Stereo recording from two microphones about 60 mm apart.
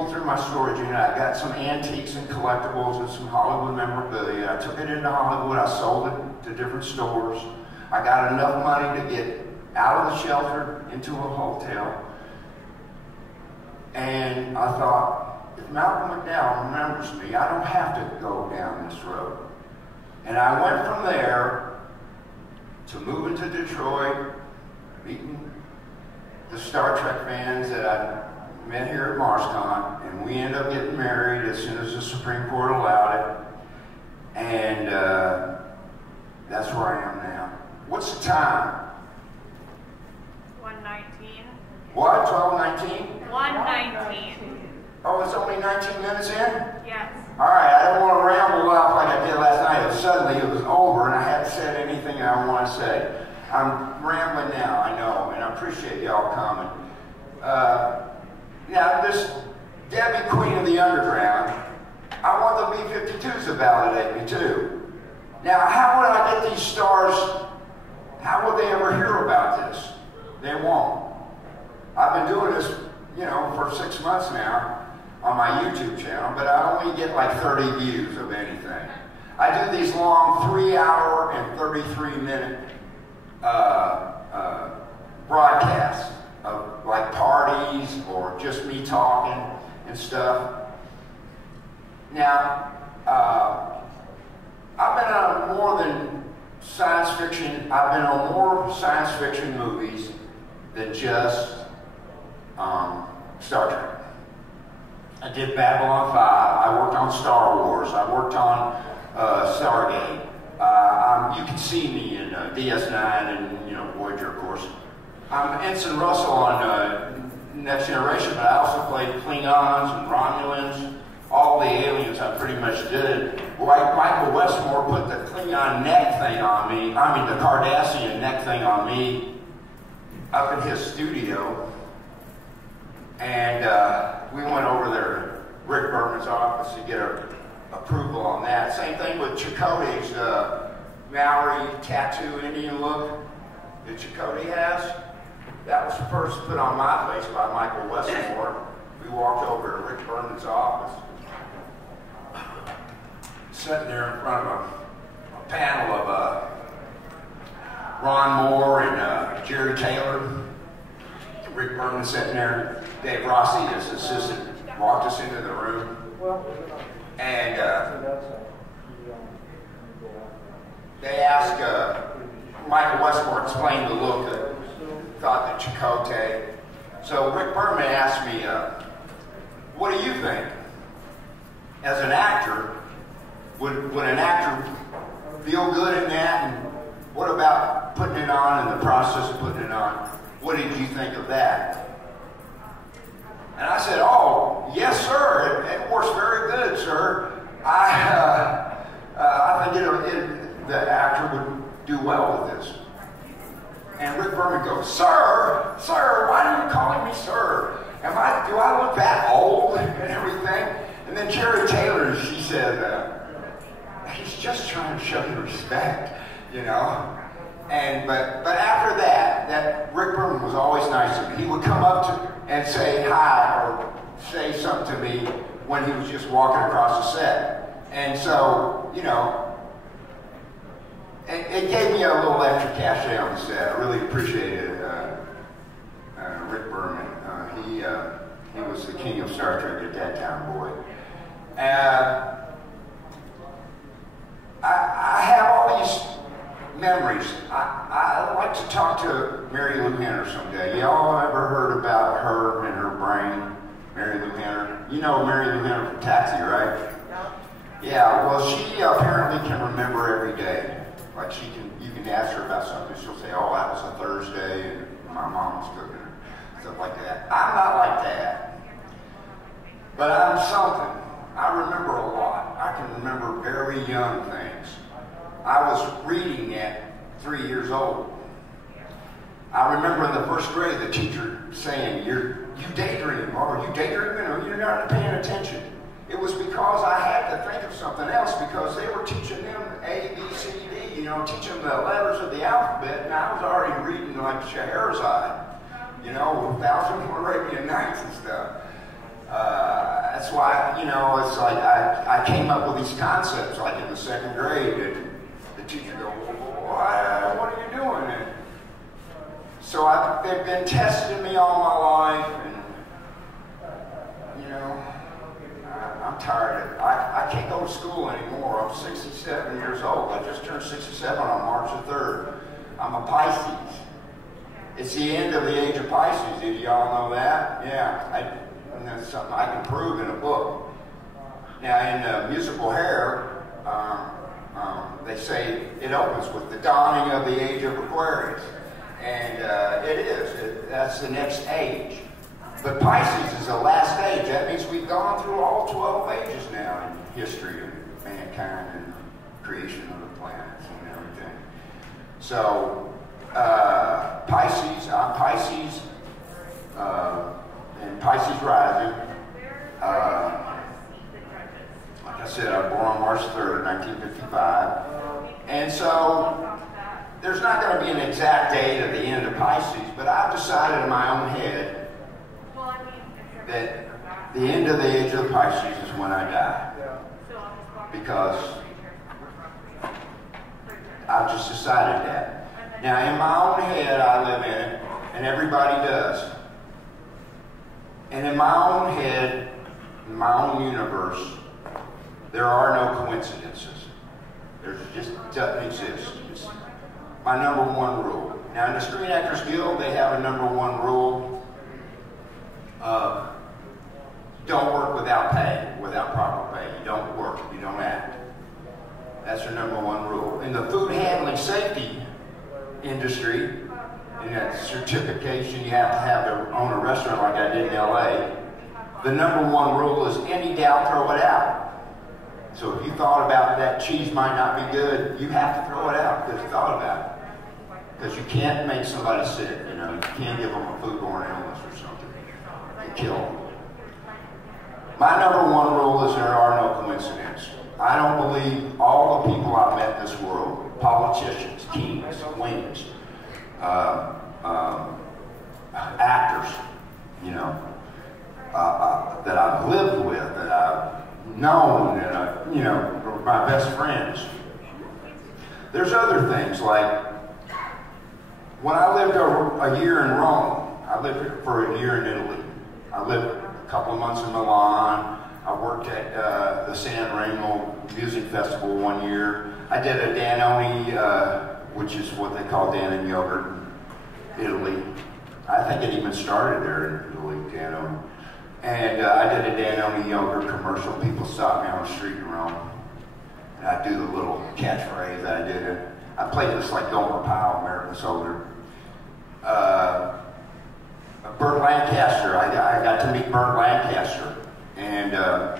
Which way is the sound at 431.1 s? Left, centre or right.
Centre.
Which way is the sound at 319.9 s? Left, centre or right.
Centre.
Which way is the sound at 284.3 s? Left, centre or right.
Centre.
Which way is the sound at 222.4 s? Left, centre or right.
Centre.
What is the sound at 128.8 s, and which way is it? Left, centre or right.
A man's voice, right.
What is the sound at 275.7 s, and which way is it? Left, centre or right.
Speech, centre.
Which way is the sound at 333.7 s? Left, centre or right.
Centre.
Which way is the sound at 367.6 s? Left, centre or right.
Right.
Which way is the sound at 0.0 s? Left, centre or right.
Centre.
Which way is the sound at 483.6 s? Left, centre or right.
Centre.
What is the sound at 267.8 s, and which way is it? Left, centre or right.
A man's voice, centre.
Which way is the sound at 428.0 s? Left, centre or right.
Centre.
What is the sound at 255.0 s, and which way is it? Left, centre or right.
A man's voice, centre.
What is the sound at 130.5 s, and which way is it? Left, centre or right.
A man's voice, centre.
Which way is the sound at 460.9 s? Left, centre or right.
Centre.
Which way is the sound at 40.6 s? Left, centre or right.
Centre.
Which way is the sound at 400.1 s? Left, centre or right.
Centre.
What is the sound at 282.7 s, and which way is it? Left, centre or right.
A man's voice, centre.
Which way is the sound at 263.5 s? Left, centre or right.
Centre.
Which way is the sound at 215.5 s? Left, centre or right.
Right.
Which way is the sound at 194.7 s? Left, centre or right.
Right.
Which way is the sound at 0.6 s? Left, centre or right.
Centre.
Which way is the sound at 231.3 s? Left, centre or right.
Centre.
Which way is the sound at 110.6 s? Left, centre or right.
Centre.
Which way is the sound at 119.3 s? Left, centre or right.
Centre.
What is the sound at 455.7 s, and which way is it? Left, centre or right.
A man's voice, centre.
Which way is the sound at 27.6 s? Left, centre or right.
Centre.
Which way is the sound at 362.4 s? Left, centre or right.
Centre.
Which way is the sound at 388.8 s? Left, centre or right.
Right.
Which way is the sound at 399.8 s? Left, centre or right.
Right.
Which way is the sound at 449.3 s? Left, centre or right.
Centre.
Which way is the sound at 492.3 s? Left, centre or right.
Centre.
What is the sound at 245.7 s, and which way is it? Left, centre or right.
A man's voice, right.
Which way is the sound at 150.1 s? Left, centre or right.
Centre.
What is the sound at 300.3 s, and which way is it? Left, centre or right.
A man's voice, centre.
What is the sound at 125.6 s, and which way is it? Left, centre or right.
A man's voice, centre.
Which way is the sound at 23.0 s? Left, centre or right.
Centre.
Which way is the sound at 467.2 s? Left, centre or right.
Right.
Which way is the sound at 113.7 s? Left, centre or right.
Centre.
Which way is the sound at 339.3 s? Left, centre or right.
Centre.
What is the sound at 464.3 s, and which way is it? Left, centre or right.
A man's voice, centre.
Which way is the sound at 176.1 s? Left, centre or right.
Centre.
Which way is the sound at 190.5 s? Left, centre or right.
Centre.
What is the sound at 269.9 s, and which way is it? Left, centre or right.
A man's voice, centre.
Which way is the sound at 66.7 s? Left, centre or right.
Centre.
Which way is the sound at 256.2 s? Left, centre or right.
Centre.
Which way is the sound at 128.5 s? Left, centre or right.
Centre.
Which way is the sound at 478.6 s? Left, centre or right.
Centre.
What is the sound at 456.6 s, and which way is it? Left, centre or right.
Speech, centre.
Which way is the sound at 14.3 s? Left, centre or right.
Centre.